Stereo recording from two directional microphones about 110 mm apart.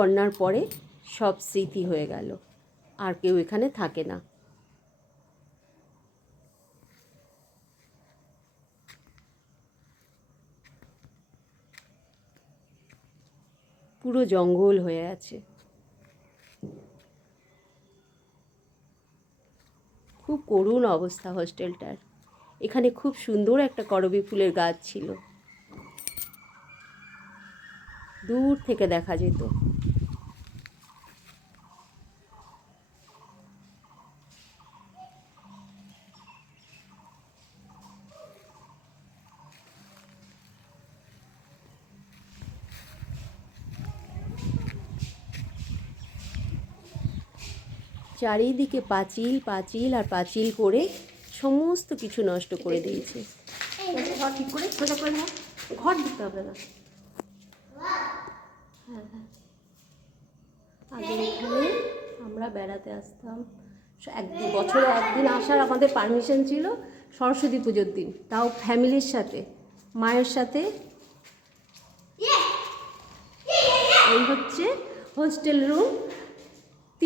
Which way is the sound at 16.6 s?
10° left (ahead or behind).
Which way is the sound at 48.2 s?
20° left (ahead or behind).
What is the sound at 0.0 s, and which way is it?
Speech, 20° left (ahead or behind).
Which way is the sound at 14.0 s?
15° left (ahead or behind).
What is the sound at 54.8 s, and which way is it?
Speech, 20° right (ahead or behind).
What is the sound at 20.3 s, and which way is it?
Speech, 15° left (ahead or behind).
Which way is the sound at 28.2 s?
10° left (ahead or behind).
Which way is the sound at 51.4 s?
10° left (ahead or behind).